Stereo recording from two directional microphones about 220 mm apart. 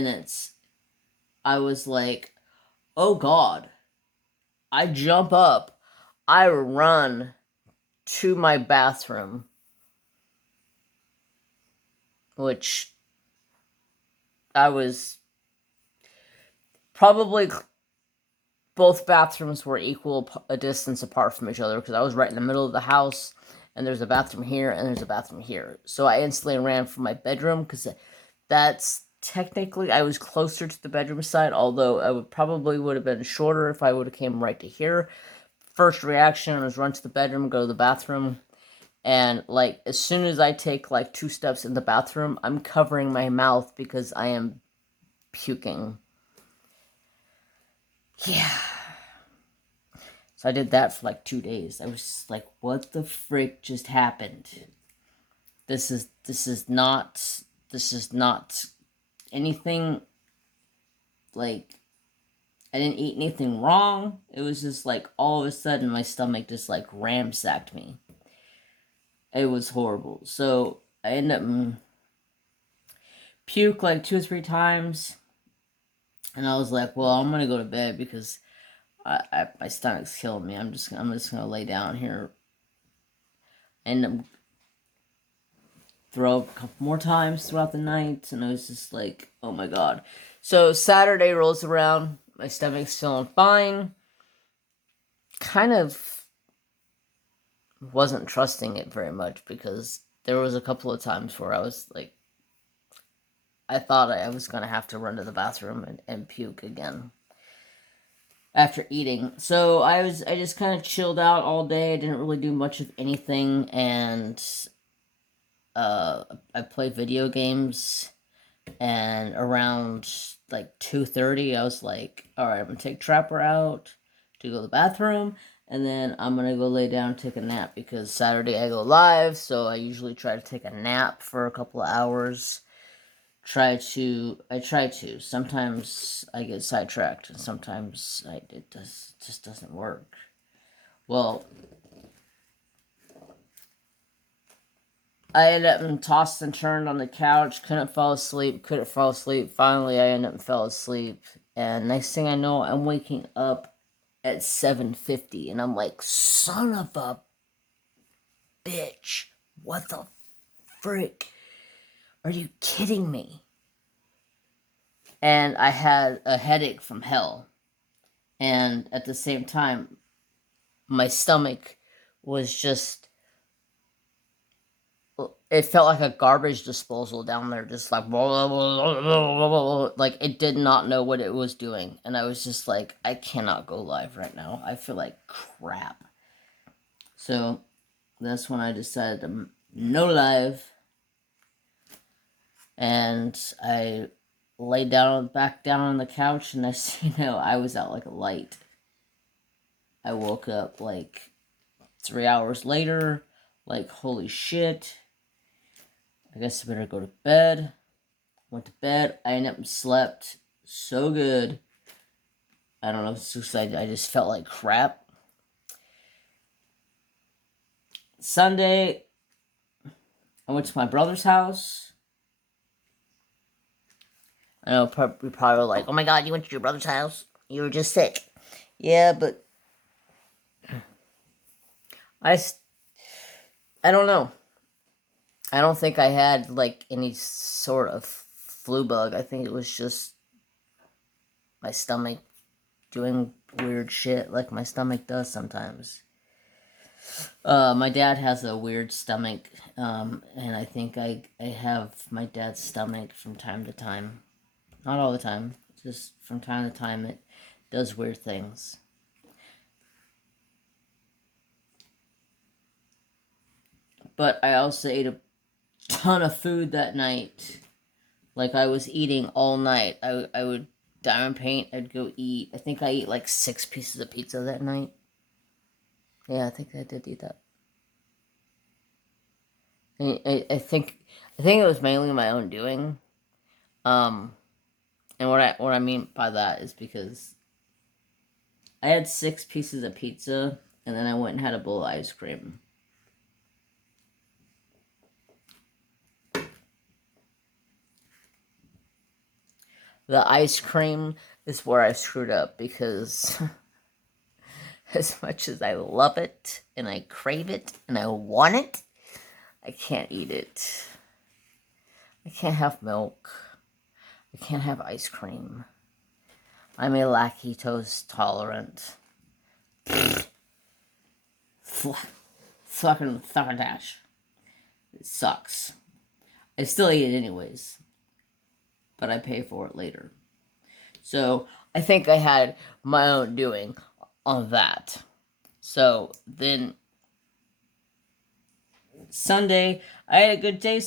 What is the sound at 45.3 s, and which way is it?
Whispering, 15° left (ahead or behind).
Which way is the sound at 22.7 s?
15° left (ahead or behind).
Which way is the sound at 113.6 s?
30° left (ahead or behind).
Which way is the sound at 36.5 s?
15° left (ahead or behind).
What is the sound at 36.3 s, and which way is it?
Speech, 30° left (ahead or behind).